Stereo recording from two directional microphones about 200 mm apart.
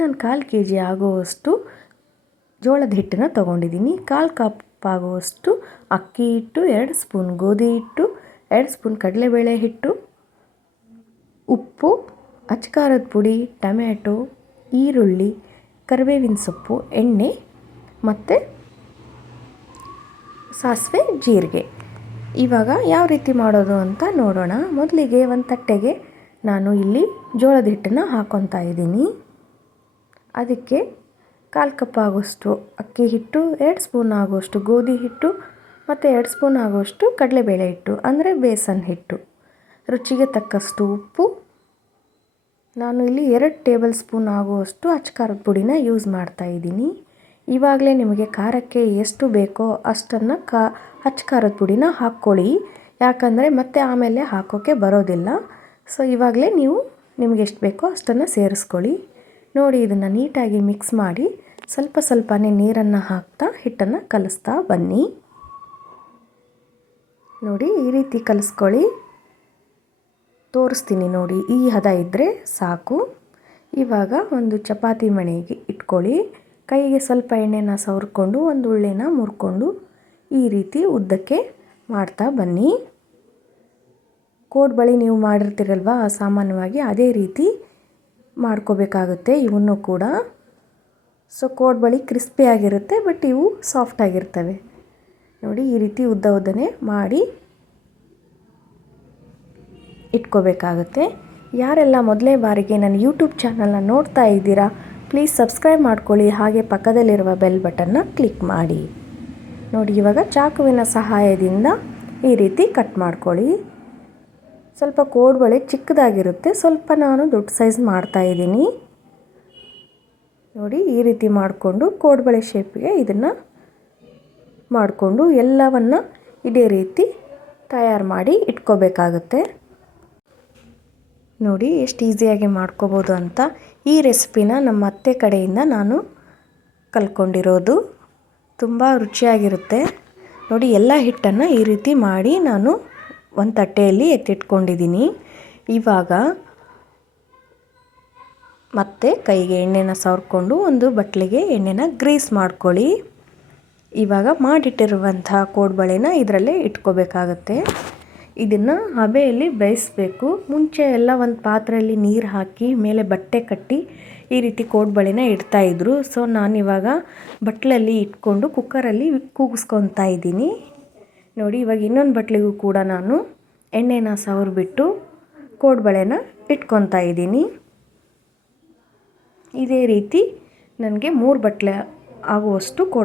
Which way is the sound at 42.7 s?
10° left (ahead or behind).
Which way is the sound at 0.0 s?
10° left (ahead or behind).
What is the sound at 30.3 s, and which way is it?
Speech, 10° left (ahead or behind).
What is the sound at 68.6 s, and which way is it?
A woman's voice, 15° left (ahead or behind).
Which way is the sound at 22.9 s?
15° left (ahead or behind).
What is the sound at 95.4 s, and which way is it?
A woman's voice, 15° left (ahead or behind).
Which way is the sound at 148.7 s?
10° left (ahead or behind).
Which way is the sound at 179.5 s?
10° left (ahead or behind).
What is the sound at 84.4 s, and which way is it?
A woman's voice, 15° left (ahead or behind).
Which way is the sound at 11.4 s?
10° left (ahead or behind).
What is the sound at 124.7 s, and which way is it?
A woman's voice, 10° left (ahead or behind).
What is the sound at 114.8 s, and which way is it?
A woman's voice, 10° left (ahead or behind).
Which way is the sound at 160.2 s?
5° left (ahead or behind).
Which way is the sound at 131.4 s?
10° left (ahead or behind).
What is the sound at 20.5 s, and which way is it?
A woman's voice, 10° left (ahead or behind).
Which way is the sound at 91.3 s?
15° left (ahead or behind).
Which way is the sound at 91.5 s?
15° left (ahead or behind).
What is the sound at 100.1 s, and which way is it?
A woman's voice, 15° left (ahead or behind).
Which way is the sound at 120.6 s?
15° left (ahead or behind).